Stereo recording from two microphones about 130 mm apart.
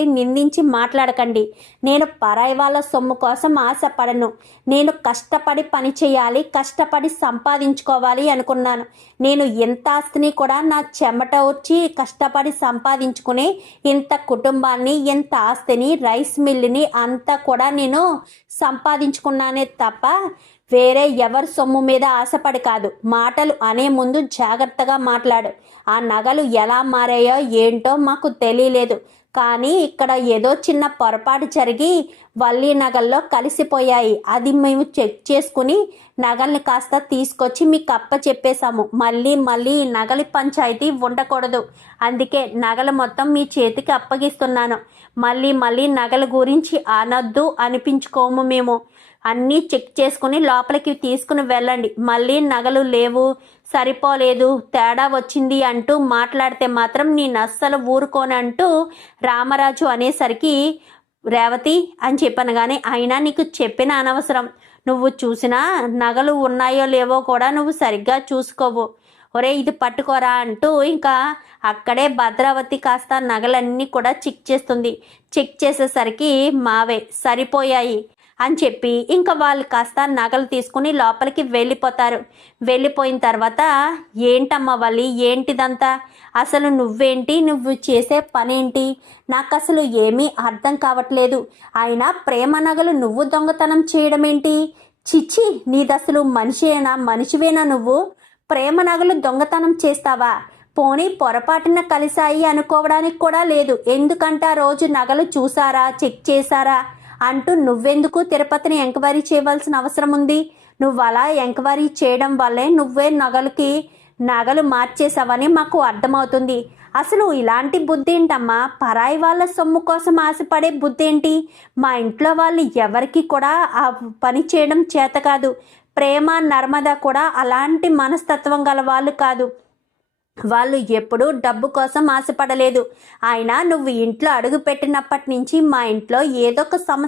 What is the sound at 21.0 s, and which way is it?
A woman's voice, 25° right (ahead or behind).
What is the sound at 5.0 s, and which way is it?
A woman's voice, 25° right (ahead or behind).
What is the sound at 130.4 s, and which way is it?
A woman's voice, 20° right (ahead or behind).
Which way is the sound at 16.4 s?
30° right (ahead or behind).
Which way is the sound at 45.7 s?
15° right (ahead or behind).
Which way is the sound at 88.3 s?
35° right (ahead or behind).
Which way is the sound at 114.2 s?
25° right (ahead or behind).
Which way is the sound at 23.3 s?
30° right (ahead or behind).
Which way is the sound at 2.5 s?
20° right (ahead or behind).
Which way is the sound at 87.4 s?
15° right (ahead or behind).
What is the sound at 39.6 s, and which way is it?
A woman's voice, 30° right (ahead or behind).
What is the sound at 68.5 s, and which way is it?
A woman's voice, 5° right (ahead or behind).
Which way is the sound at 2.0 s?
40° right (ahead or behind).